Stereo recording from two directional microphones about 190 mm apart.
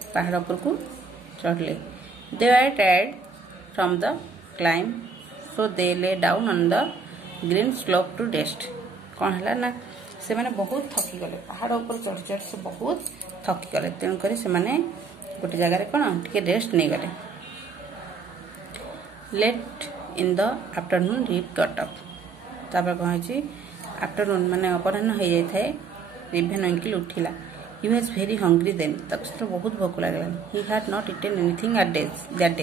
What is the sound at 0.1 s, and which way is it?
Speech, 10° right (ahead or behind).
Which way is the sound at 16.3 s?
5° right (ahead or behind).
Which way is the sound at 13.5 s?
10° right (ahead or behind).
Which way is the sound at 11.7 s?
15° left (ahead or behind).